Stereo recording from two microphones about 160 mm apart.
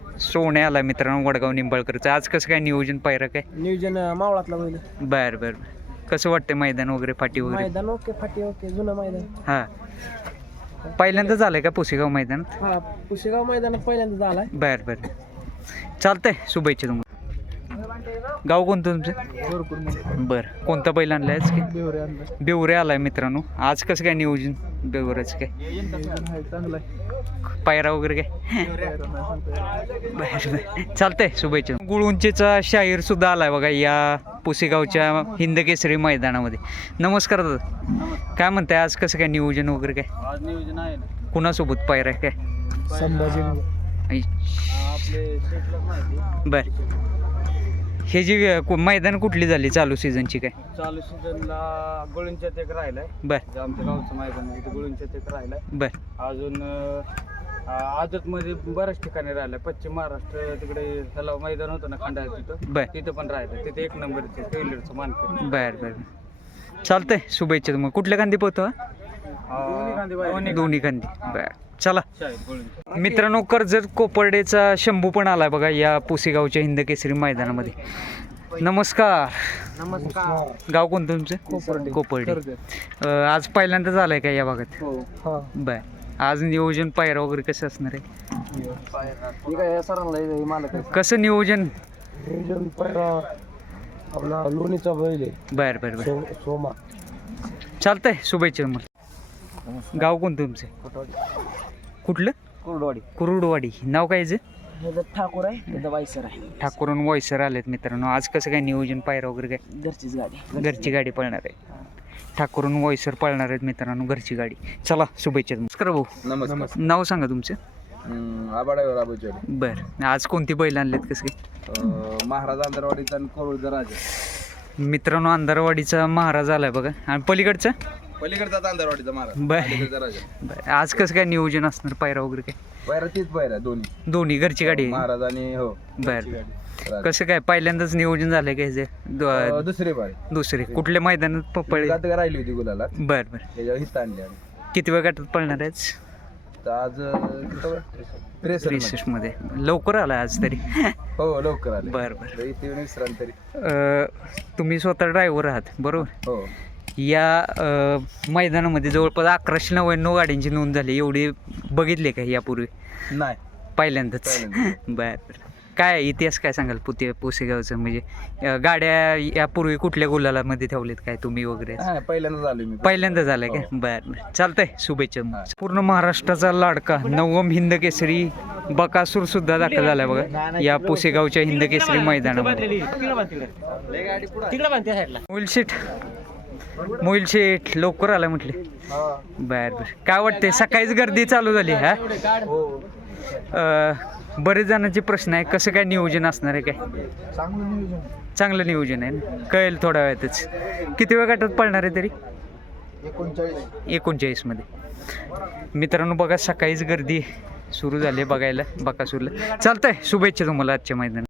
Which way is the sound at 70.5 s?
10° right (ahead or behind).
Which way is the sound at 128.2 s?
50° right (ahead or behind).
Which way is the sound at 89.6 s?
15° right (ahead or behind).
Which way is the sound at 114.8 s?
30° right (ahead or behind).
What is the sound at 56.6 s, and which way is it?
Speech, 20° right (ahead or behind).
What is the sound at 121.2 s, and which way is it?
Mechanisms, 90° right.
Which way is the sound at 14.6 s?
15° right (ahead or behind).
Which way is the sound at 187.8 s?
15° right (ahead or behind).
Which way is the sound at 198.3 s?
10° right (ahead or behind).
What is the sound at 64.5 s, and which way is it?
Speech, 60° left (ahead or behind).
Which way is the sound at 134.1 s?
10° right (ahead or behind).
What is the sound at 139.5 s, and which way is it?
Speech, 25° right (ahead or behind).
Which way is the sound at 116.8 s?
10° right (ahead or behind).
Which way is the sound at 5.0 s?
5° right (ahead or behind).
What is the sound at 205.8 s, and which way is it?
Speech, 15° right (ahead or behind).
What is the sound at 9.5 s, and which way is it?
Speech, 10° right (ahead or behind).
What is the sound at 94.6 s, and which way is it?
Speech, 25° right (ahead or behind).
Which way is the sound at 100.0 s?
10° right (ahead or behind).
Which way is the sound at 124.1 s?
20° right (ahead or behind).